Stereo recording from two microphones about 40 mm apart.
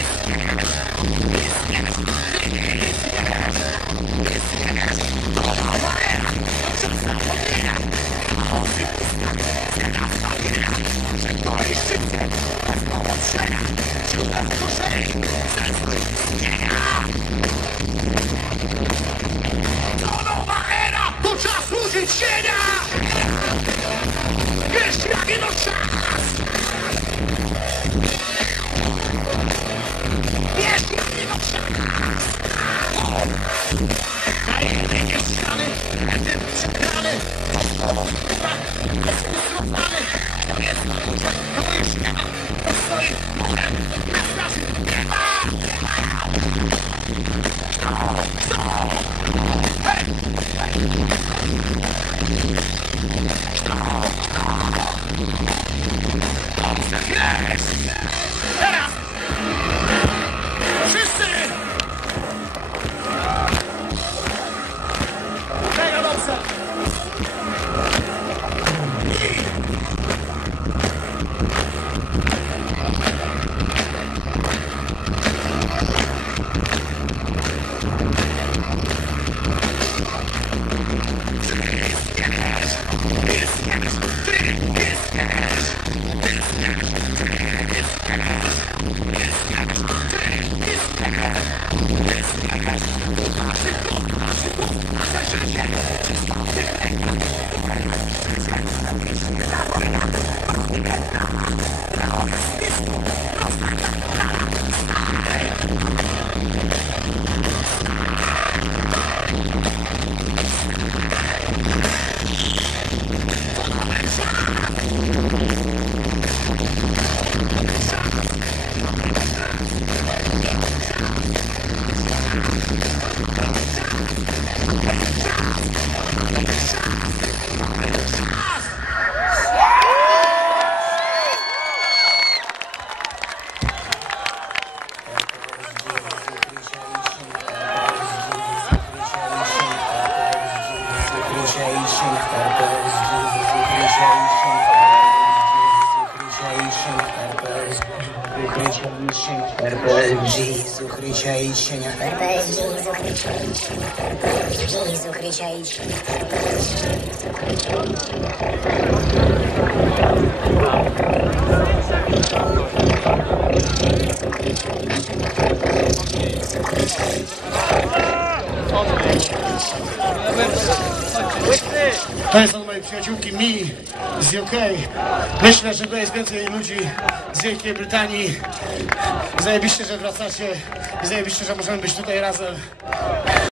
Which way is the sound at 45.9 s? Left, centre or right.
Right.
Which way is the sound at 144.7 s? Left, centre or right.
Left.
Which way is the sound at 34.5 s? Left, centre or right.
Left.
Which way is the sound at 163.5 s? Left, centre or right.
Left.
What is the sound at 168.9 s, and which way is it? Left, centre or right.
Vehicle, centre.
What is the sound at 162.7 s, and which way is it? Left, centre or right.
Roaring cats, left.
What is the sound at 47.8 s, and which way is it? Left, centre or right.
Music, right.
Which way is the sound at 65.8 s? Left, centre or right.
Right.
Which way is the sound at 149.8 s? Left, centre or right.
Centre.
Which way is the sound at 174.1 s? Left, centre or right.
Right.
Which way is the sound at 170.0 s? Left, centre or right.
Centre.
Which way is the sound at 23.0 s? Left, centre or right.
Left.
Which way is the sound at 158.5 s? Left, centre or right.
Left.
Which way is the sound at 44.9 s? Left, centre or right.
Right.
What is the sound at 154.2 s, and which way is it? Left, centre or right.
Speech, left.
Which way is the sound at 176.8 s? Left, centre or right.
Left.